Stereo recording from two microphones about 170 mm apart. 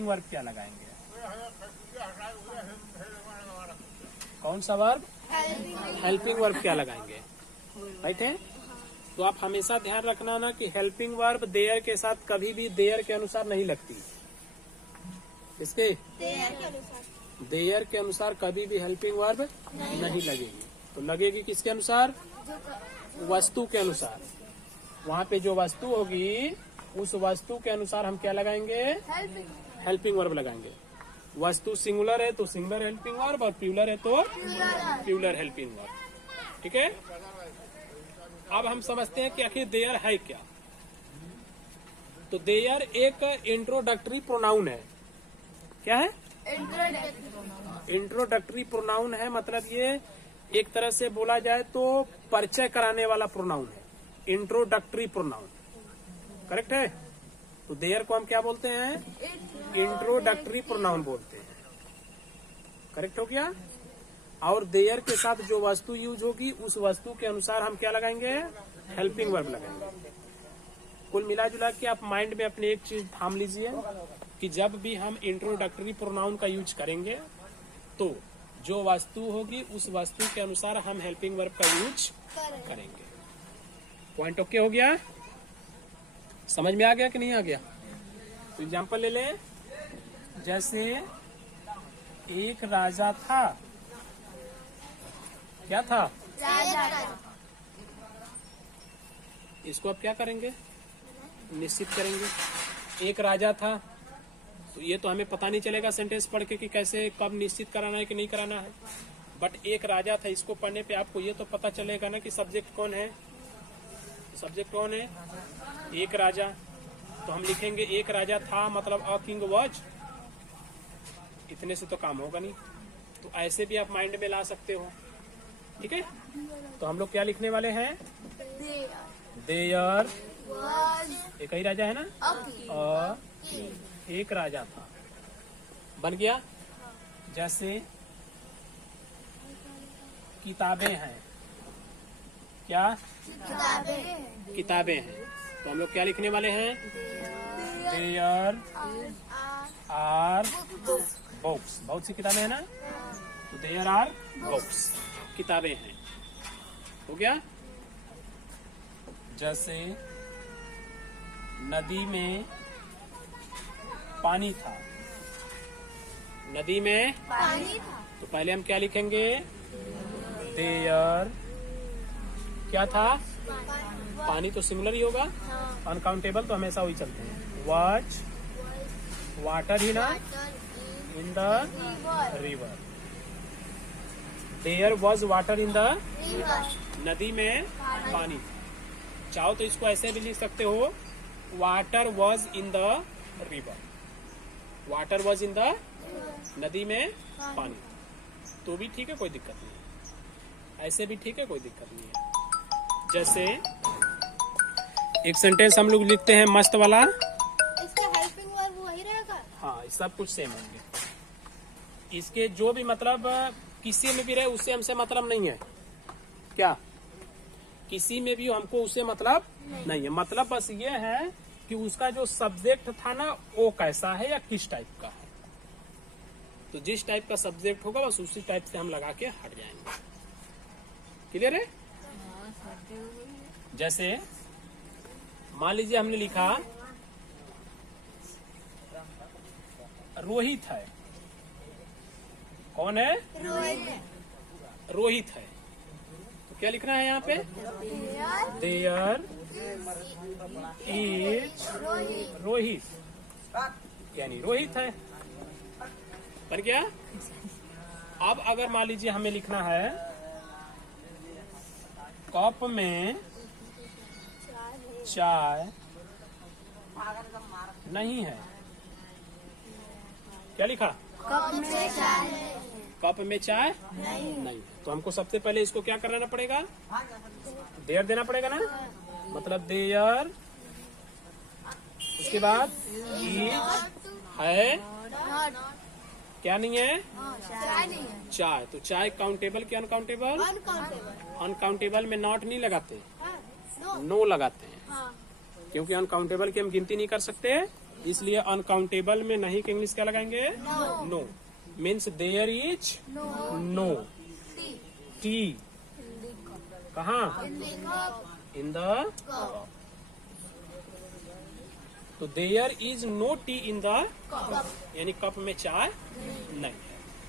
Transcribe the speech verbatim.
वर्ग क्या लगाएंगे? कौन सा वर्ग? हेल्पिंग वर्ब क्या लगाएंगे? राइट है। तो आप हमेशा ध्यान रखना ना कि हेल्पिंग वर्ब देयर के साथ कभी भी देयर के अनुसार नहीं लगती। इसके देयर के अनुसार देयर के अनुसार कभी भी हेल्पिंग वर्ब नहीं, नहीं लगेगी। तो लगेगी किसके अनुसार? वस्तु के अनुसार। वहाँ पे जो वस्तु होगी उस वस्तु के अनुसार हम क्या लगाएंगे? हेल्पिंग वर्ब लगाएंगे। वस्तु सिंगुलर है तो सिंगुलर हेल्पिंग वर्ब और प्लूरल है तो प्लूरल हेल्पिंग वर्ब। ठीक है। अब हम समझते हैं कि आखिर देयर है क्या। तो देयर एक इंट्रोडक्टरी प्रोनाउन है। क्या है? इंट्रोडक्टरी प्रोनाउन है। मतलब ये एक तरह से बोला जाए तो परिचय कराने वाला प्रोनाउन है। इंट्रोडक्टरी प्रोनाउन करेक्ट है। तो देयर को हम क्या बोलते हैं? इंट्रोडक्टरी प्रोनाउन बोलते हैं। करेक्ट हो गया। और देयर के साथ जो वस्तु यूज होगी उस वस्तु के अनुसार हम क्या लगाएंगे? हेल्पिंग वर्ब लगाएंगे। कुल मिला जुला के आप माइंड में अपने एक चीज थाम लीजिए कि जब भी हम इंट्रोडक्टरी प्रोनाउन का यूज करेंगे तो जो वस्तु होगी उस वस्तु के अनुसार हम हेल्पिंग वर्ब का यूज करेंगे। पॉइंट ओके हो गया? समझ में आ गया कि नहीं आ गया? तो एग्जाम्पल ले लें। जैसे एक राजा था। क्या था? राजा। इसको अब क्या करेंगे? निश्चित करेंगे। एक राजा था। तो ये तो हमें पता नहीं चलेगा सेंटेंस पढ़ के कि कैसे कब निश्चित कराना है कि नहीं कराना है। बट एक राजा था, इसको पढ़ने पे आपको ये तो पता चलेगा ना कि सब्जेक्ट कौन है। सब्जेक्ट कौन है? एक राजा। तो हम लिखेंगे एक राजा था मतलब अ किंग वाज। इतने से तो काम होगा नहीं। तो ऐसे भी आप माइंड में ला सकते हो। ठीक है। तो हम लोग क्या लिखने वाले हैं? देयर एक ही राजा है ना। अ एक राजा था। बन गया। जैसे किताबें हैं। क्या? किताबें किताबें हैं। तो हम लोग क्या लिखने वाले हैं? There are books. बहुत सी किताबें हैं ना। तो देयर आर बुक्स। किताबें हैं। हो गया। जैसे नदी में पानी था, नदी में पानी था, तो पहले हम क्या लिखेंगे? देयर क्या था? पानी तो सिंगुलर ही होगा, अनकाउंटेबल तो हमेशा वही चलते हैं। वॉच वाटर ही ना, in the river. There was water in the नदी में पानी। चाहो तो इसको ऐसे भी लिख सकते हो, water was in the river. Water was in the नदी में पानी, तो भी ठीक है, कोई दिक्कत नहीं है। ऐसे भी ठीक है, कोई दिक्कत नहीं है। जैसे एक सेंटेंस हम लोग लिखते हैं मस्त वाला, इसके हेल्पिंग वर्ब वही रहेगा। हाँ, सब कुछ सेम होंगे। इसके जो भी मतलब किसी में भी रहे उससे हमसे मतलब नहीं है। क्या किसी में भी हमको उससे मतलब नहीं, नहीं है। मतलब बस ये है कि उसका जो सब्जेक्ट था ना वो कैसा है या किस टाइप का है। तो जिस टाइप का सब्जेक्ट होगा बस उसी टाइप से हम लगा के हट जाएंगे। क्लियर है? जैसे मान लीजिए हमने लिखा रोहित है। कौन है? रोहित। रोहित है, तो क्या लिखना है यहाँ पे? देयर इज रोहित, यानी रोहित है। पर क्या? अब अगर मान लीजिए हमें लिखना है कप में चाय नहीं है, क्या लिखा? कप में चाय, कप में चाय नहीं, नहीं। तो हमको सबसे पहले इसको क्या कराना पड़ेगा? देयर देना पड़ेगा ना, मतलब देयर, उसके बाद इज है, क्या नहीं है? चाय नहीं है। चाय, तो चाय काउंटेबल क्या अनकाउंटेबल? अनकाउंटेबल में नॉट नहीं लगाते, नो लगाते हैं, क्योंकि अनकाउंटेबल की हम गिनती नहीं कर सकते, इसलिए अनकाउंटेबल में नहीं के इंग्लिश क्या लगाएंगे? No. Means there is no T. कहाँ? In the. तो there is no T in the, यानी कप में चाय नहीं है।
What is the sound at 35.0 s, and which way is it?
A man's voice, 45° right (ahead or behind).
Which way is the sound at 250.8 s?
15° right (ahead or behind).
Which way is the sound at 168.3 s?
45° right (ahead or behind).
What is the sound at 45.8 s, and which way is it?
A woman's voice, 15° left (ahead or behind).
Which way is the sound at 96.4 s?
20° left (ahead or behind).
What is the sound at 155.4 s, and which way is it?
Speech, 55° right (ahead or behind).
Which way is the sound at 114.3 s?
50° right (ahead or behind).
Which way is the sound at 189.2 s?
45° right (ahead or behind).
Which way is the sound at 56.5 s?
15° left (ahead or behind).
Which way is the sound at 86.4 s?
45° right (ahead or behind).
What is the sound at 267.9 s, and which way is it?
Speech, 25° right (ahead or behind).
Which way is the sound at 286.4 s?
35° right (ahead or behind).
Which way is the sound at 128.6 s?
20° left (ahead or behind).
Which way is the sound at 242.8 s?
25° right (ahead or behind).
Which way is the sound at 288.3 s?
45° right (ahead or behind).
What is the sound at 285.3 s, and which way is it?
Speech, 20° left (ahead or behind).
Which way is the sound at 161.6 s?
25° right (ahead or behind).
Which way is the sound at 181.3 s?
15° right (ahead or behind).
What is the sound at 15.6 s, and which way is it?
Speech, 20° left (ahead or behind).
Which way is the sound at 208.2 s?
40° left (ahead or behind).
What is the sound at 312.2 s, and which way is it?
Speech, 25° right (ahead or behind).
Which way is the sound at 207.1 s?
60° left (ahead or behind).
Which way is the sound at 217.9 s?
35° left (ahead or behind).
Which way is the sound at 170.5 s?
15° right (ahead or behind).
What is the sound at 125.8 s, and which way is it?
Speech, 40° right (ahead or behind).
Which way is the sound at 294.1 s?
Centre (ahead or behind).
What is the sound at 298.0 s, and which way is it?
Speech, 30° right (ahead or behind).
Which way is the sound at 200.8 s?
40° right (ahead or behind).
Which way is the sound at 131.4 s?
10° right (ahead or behind).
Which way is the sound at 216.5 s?
20° left (ahead or behind).